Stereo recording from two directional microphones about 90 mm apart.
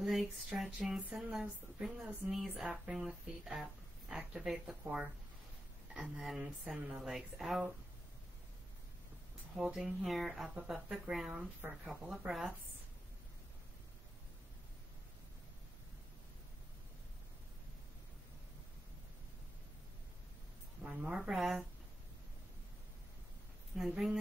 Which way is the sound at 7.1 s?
5° right (ahead or behind).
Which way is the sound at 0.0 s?
Centre (ahead or behind).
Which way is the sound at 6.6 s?
15° right (ahead or behind).